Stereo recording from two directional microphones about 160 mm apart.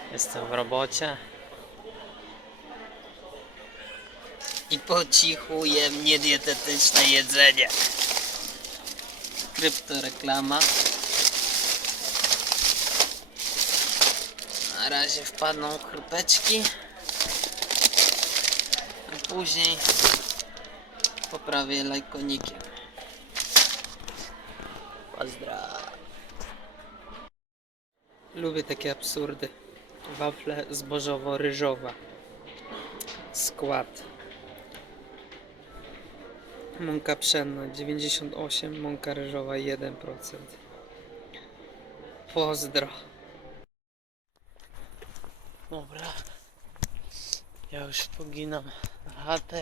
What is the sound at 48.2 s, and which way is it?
Speech, 25° right (ahead or behind).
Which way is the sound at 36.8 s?
Centre (ahead or behind).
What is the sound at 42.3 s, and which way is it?
A man's voice, centre (ahead or behind).